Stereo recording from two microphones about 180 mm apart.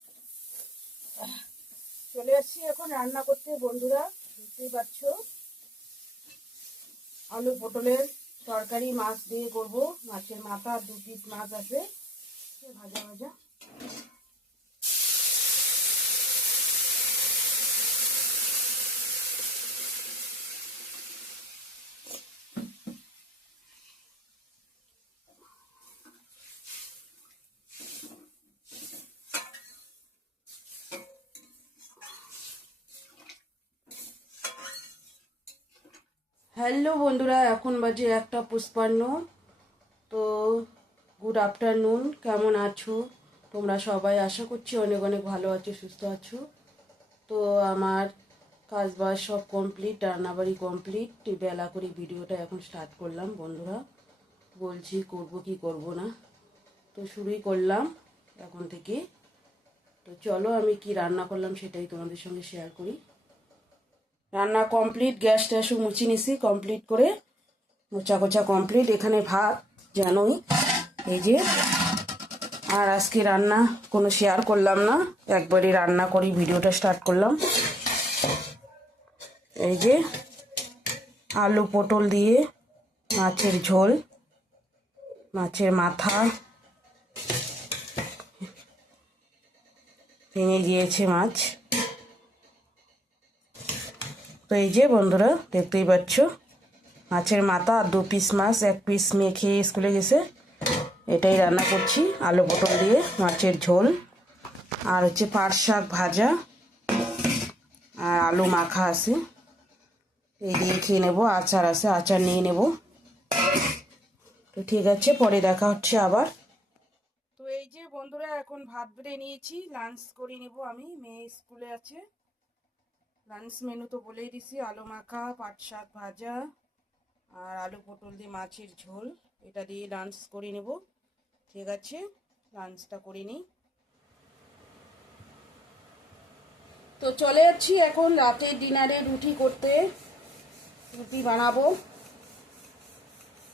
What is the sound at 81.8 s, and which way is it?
Speech, centre (ahead or behind).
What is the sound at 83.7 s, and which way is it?
Speech, 5° right (ahead or behind).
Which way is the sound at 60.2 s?
Centre (ahead or behind).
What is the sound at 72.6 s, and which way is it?
Speech, 10° right (ahead or behind).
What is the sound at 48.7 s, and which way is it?
Speech, centre (ahead or behind).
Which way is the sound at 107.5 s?
Centre (ahead or behind).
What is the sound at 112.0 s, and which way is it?
A woman's voice, 20° left (ahead or behind).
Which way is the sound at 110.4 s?
20° right (ahead or behind).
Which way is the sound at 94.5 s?
Centre (ahead or behind).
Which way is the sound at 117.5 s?
5° right (ahead or behind).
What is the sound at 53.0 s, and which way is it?
Speech, centre (ahead or behind).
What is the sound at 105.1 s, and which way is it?
Speech, 15° right (ahead or behind).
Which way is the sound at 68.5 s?
15° right (ahead or behind).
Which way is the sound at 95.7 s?
Centre (ahead or behind).